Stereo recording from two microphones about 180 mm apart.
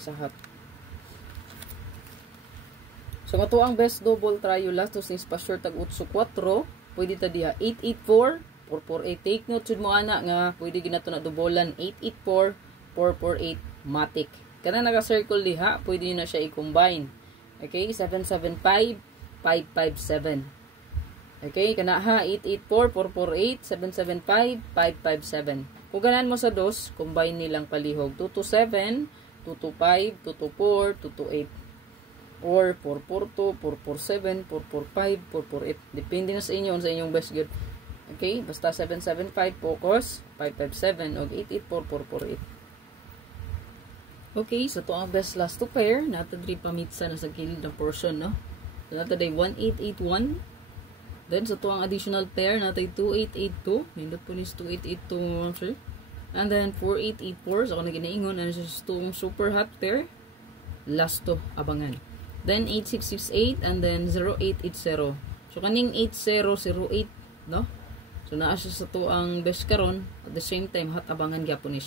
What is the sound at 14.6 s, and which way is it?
Speech, 25° left (ahead or behind).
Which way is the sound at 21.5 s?
20° left (ahead or behind).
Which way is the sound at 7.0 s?
25° left (ahead or behind).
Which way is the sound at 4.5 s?
25° left (ahead or behind).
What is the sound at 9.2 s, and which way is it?
Speech, 30° left (ahead or behind).